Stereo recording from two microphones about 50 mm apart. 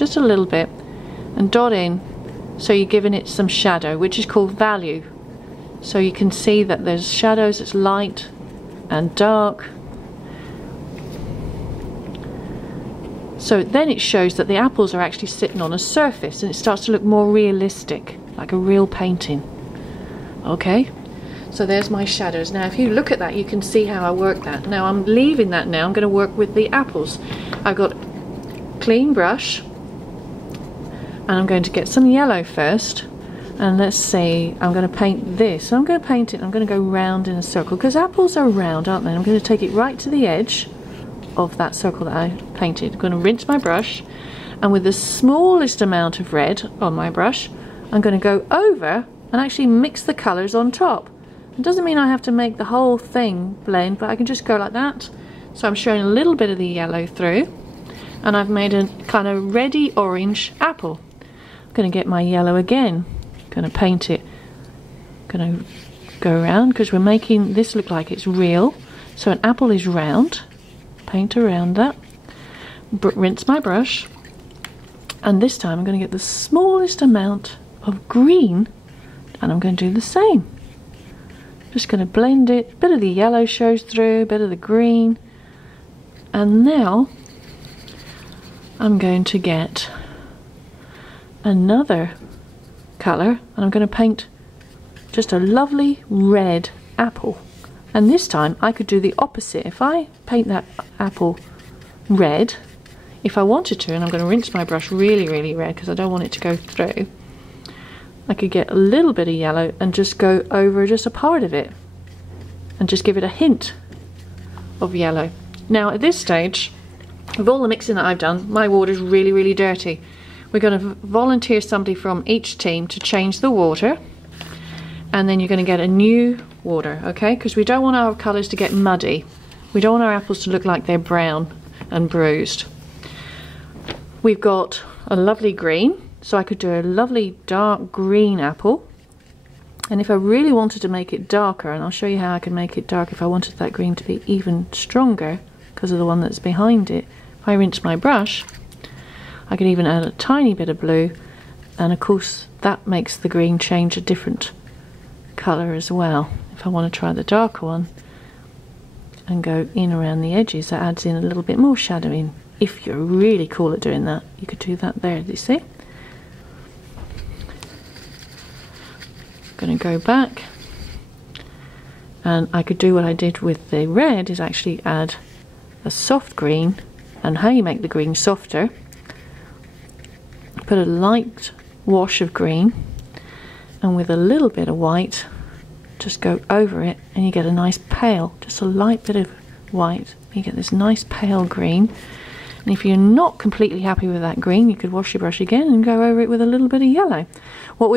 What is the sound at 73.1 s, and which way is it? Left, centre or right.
Speech, centre.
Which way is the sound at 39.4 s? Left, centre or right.
Left.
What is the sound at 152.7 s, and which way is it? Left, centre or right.
A woman's voice, left.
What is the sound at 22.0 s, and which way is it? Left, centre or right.
A woman's voice, centre.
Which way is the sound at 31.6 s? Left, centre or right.
Centre.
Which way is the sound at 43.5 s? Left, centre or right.
Right.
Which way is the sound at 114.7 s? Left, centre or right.
Centre.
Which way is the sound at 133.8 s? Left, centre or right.
Left.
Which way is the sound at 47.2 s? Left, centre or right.
Left.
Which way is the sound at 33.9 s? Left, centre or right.
Left.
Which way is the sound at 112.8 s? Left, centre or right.
Left.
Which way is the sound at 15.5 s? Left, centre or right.
Left.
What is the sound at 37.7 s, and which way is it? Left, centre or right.
Speech, left.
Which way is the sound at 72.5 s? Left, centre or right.
Centre.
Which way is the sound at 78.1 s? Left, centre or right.
Left.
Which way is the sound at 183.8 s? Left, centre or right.
Left.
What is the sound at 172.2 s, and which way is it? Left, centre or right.
Speech, centre.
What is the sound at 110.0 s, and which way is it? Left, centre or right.
Speech, left.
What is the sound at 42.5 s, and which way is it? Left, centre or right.
A woman's voice, centre.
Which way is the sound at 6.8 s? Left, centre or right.
Centre.